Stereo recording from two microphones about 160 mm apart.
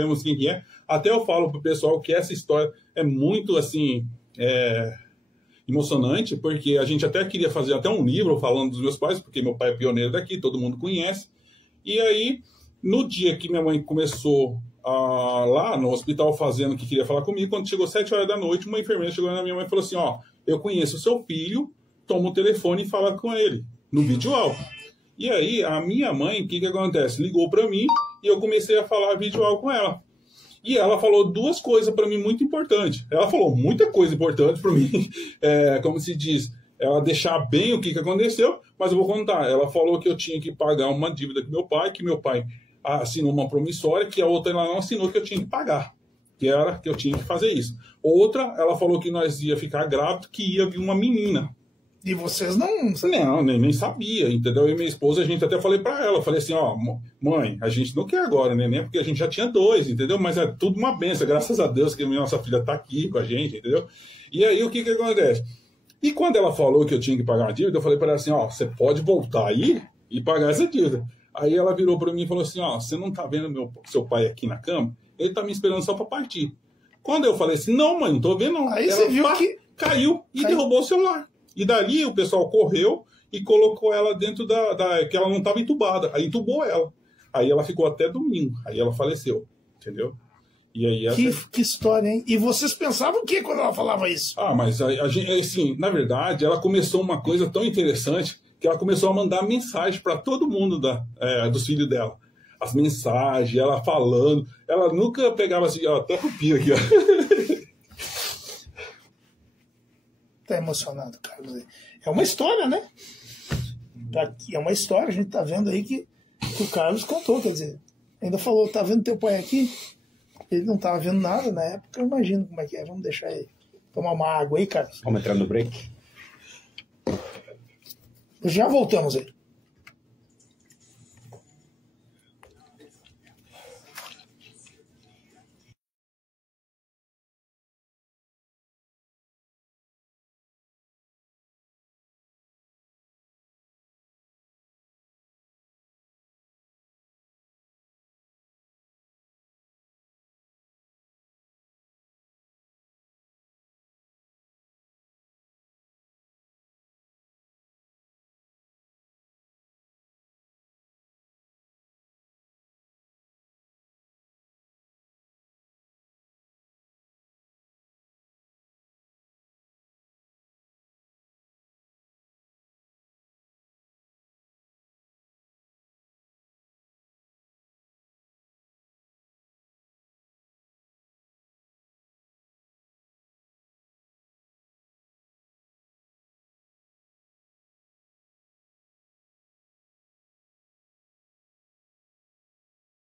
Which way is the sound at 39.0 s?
Centre (ahead or behind).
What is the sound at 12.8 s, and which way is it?
Speech, centre (ahead or behind).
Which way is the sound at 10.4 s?
Centre (ahead or behind).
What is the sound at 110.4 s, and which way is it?
Speech, centre (ahead or behind).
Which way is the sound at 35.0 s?
40° right (ahead or behind).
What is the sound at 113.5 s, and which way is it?
Music, centre (ahead or behind).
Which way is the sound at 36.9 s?
Centre (ahead or behind).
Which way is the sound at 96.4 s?
Centre (ahead or behind).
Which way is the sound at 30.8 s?
Centre (ahead or behind).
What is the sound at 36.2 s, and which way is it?
Speech, 40° right (ahead or behind).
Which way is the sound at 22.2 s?
Centre (ahead or behind).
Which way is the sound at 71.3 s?
Centre (ahead or behind).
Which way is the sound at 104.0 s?
Centre (ahead or behind).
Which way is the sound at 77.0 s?
Centre (ahead or behind).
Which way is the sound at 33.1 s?
Centre (ahead or behind).